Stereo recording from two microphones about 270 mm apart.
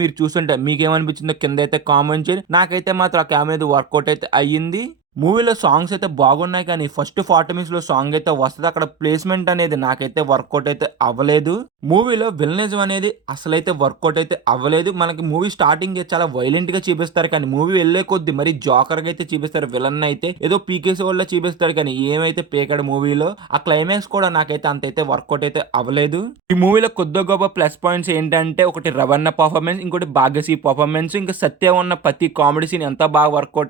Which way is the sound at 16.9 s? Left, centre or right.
Centre.